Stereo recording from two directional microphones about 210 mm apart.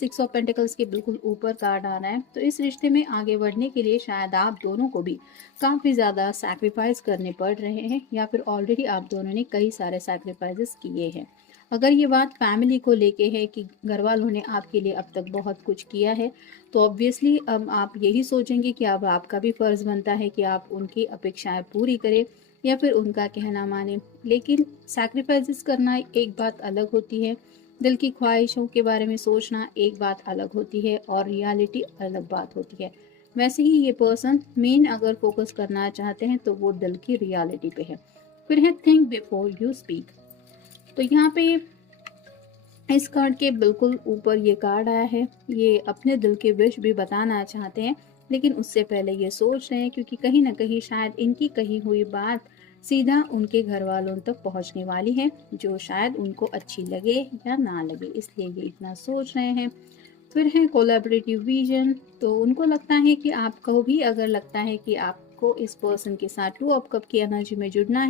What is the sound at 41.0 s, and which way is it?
A woman's voice, 50° left (ahead or behind).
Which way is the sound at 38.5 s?
50° left (ahead or behind).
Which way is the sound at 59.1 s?
50° left (ahead or behind).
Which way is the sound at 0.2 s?
45° left (ahead or behind).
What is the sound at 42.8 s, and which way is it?
A woman's voice, 45° left (ahead or behind).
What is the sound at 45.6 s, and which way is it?
Speech, 45° left (ahead or behind).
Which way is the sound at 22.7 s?
50° left (ahead or behind).